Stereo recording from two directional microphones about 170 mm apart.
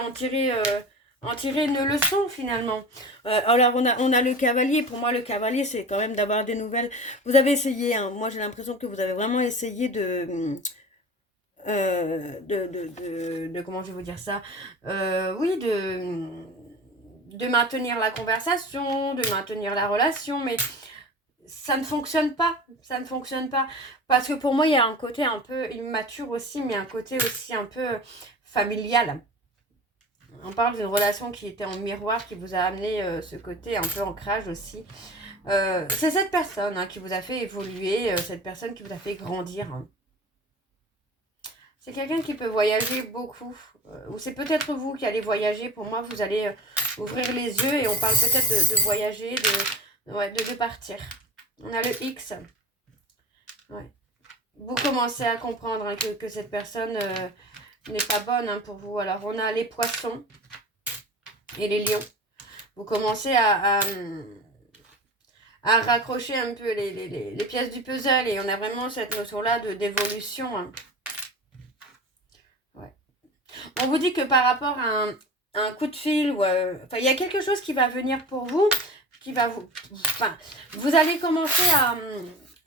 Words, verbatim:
en tirer, euh, en tirer une leçon finalement. Euh, alors on a, on a le cavalier. Pour moi le cavalier c'est quand même d'avoir des nouvelles. Vous avez essayé, hein, moi j'ai l'impression que vous avez vraiment essayé de... Euh, de, de, de, de... Comment je vais vous dire ça euh, Oui, de... de maintenir la conversation, de maintenir la relation, mais ça ne fonctionne pas, ça ne fonctionne pas. Parce que pour moi, il y a un côté un peu immature aussi, mais un côté aussi un peu familial. On parle d'une relation qui était en miroir, qui vous a amené euh, ce côté un peu ancrage aussi. Euh, c'est cette personne hein, qui vous a fait évoluer, euh, cette personne qui vous a fait grandir. C'est quelqu'un qui peut voyager beaucoup. Euh, ou c'est peut-être vous qui allez voyager. Pour moi, vous allez euh, ouvrir les yeux et on parle peut-être de, de voyager, de, ouais, de, de partir. On a le X. Ouais. Vous commencez à comprendre hein, que, que cette personne euh, n'est pas bonne hein, pour vous. Alors, on a les poissons et les lions. Vous commencez à, à, à raccrocher un peu les, les, les, les pièces du puzzle et on a vraiment cette notion-là de d'évolution. Hein. Ouais. On vous dit que par rapport à un, un coup de fil, ou euh, enfin, il y a quelque chose qui va venir pour vous, qui va vous... Enfin, vous allez commencer à...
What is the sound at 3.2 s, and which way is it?
Speech, 35° left (ahead or behind).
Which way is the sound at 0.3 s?
35° left (ahead or behind).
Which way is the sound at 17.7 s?
25° left (ahead or behind).